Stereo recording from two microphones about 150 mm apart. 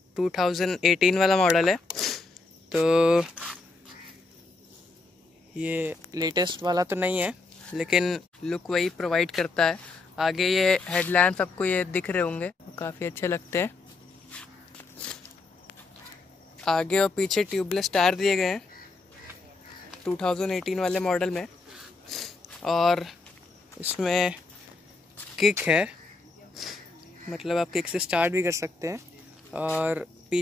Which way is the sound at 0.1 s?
Centre (ahead or behind).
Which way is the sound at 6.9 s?
10° right (ahead or behind).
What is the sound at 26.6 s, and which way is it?
Cricket, centre (ahead or behind).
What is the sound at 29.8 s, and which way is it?
Speech, 10° right (ahead or behind).